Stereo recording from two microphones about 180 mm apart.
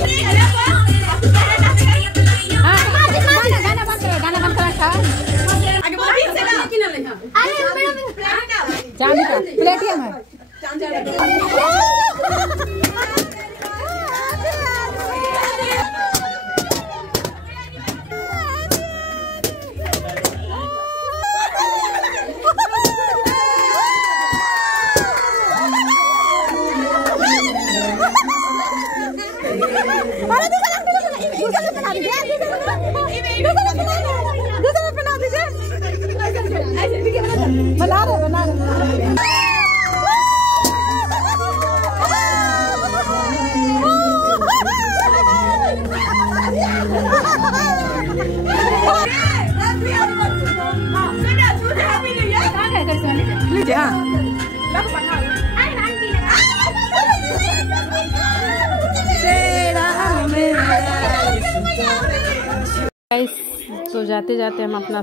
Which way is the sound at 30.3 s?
20° right (ahead or behind).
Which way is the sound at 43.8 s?
10° right (ahead or behind).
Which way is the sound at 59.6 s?
5° left (ahead or behind).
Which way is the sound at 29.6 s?
30° right (ahead or behind).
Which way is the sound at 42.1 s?
15° right (ahead or behind).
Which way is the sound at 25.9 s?
25° right (ahead or behind).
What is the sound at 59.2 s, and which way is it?
Music, 10° right (ahead or behind).